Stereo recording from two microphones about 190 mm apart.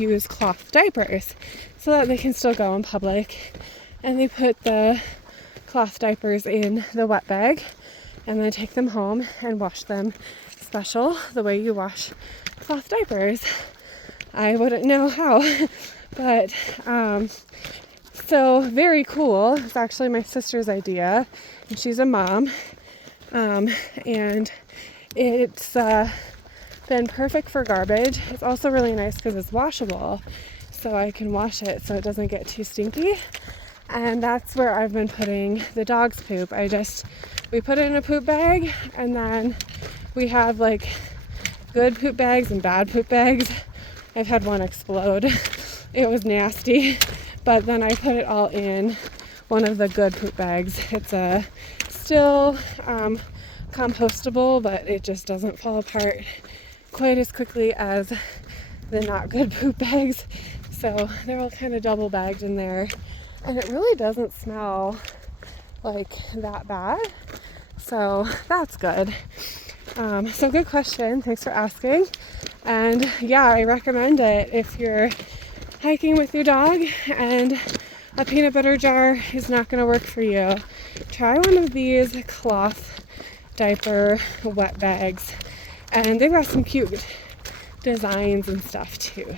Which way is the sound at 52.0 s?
25° left (ahead or behind).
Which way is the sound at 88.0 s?
35° left (ahead or behind).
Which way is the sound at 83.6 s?
40° left (ahead or behind).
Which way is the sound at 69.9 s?
30° left (ahead or behind).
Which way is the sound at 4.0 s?
40° left (ahead or behind).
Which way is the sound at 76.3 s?
30° left (ahead or behind).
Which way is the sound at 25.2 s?
30° left (ahead or behind).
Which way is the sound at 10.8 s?
25° left (ahead or behind).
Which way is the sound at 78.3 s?
45° left (ahead or behind).